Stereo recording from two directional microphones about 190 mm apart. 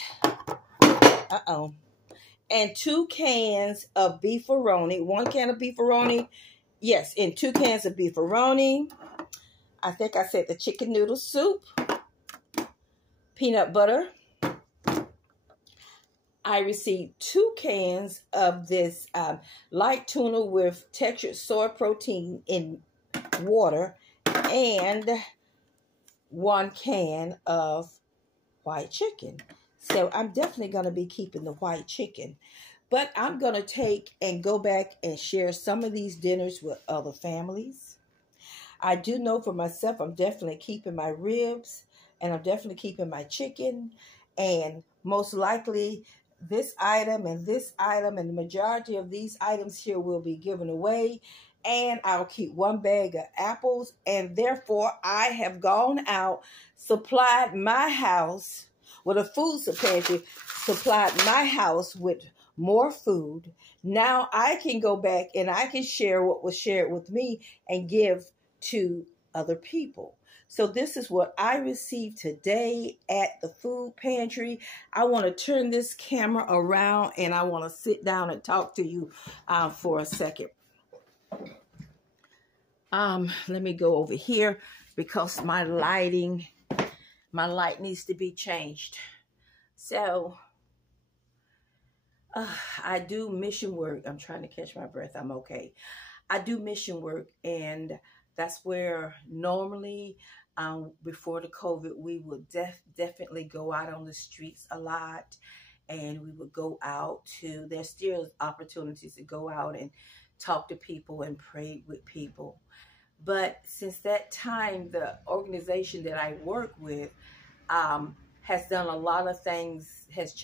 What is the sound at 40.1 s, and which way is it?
A woman's voice, 30° left (ahead or behind).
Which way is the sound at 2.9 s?
25° left (ahead or behind).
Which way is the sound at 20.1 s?
25° left (ahead or behind).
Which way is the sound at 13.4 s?
30° left (ahead or behind).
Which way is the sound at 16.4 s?
30° left (ahead or behind).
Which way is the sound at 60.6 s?
15° left (ahead or behind).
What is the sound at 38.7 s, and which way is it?
Speech, 30° left (ahead or behind).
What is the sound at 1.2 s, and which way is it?
Speech, 30° left (ahead or behind).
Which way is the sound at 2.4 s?
30° left (ahead or behind).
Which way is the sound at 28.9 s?
30° left (ahead or behind).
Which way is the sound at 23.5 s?
25° left (ahead or behind).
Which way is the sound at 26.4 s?
25° left (ahead or behind).